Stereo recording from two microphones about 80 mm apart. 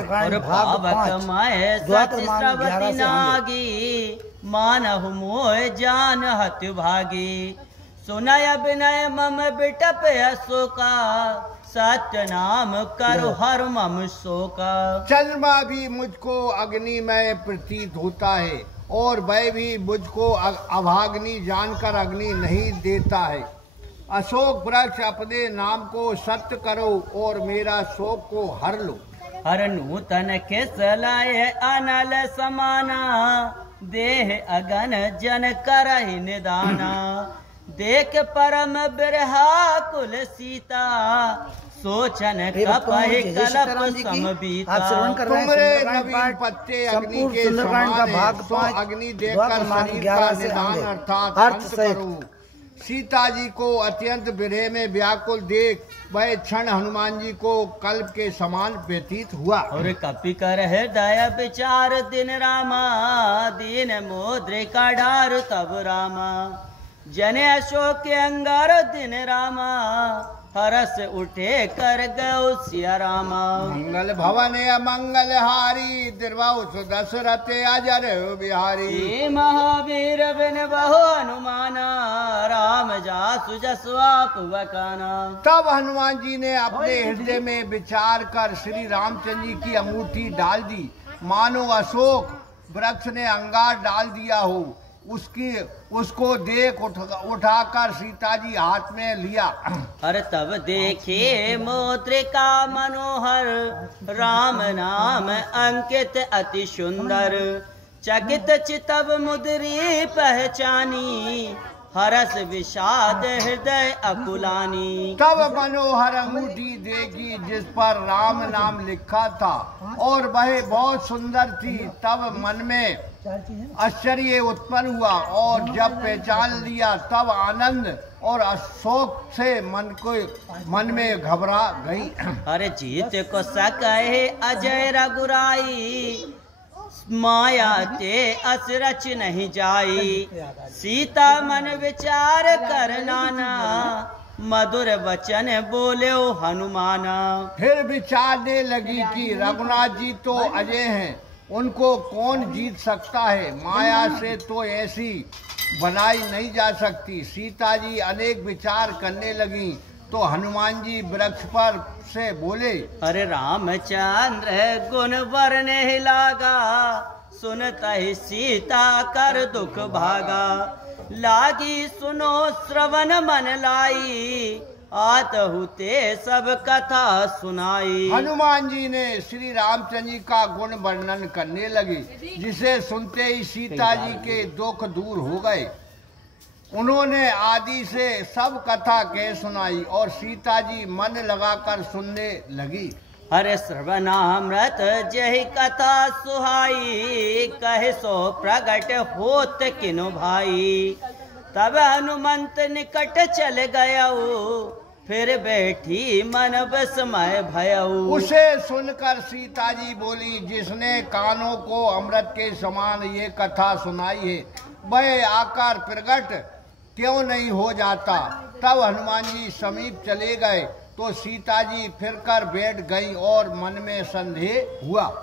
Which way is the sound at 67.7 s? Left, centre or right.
Left.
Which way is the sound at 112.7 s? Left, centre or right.
Left.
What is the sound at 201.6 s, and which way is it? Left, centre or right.
A man's voice, left.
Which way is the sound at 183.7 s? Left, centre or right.
Left.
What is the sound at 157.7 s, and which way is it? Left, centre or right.
A man's voice, left.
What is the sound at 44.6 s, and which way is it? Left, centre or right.
A man's voice, left.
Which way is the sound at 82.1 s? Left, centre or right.
Left.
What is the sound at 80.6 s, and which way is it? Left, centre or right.
Speech, left.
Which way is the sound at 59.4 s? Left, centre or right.
Centre.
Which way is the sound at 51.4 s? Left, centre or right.
Centre.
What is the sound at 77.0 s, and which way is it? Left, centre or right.
Speech, left.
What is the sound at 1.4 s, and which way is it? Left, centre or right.
Mantra, left.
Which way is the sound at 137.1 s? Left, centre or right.
Left.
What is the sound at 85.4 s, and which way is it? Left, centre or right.
Speech, left.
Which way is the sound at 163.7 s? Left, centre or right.
Left.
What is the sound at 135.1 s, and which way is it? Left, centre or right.
Music, left.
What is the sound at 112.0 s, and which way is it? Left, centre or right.
A man's voice, left.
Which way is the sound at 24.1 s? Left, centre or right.
Left.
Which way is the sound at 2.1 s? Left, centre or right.
Left.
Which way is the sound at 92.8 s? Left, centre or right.
Left.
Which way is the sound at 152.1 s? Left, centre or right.
Left.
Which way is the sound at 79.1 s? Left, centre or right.
Centre.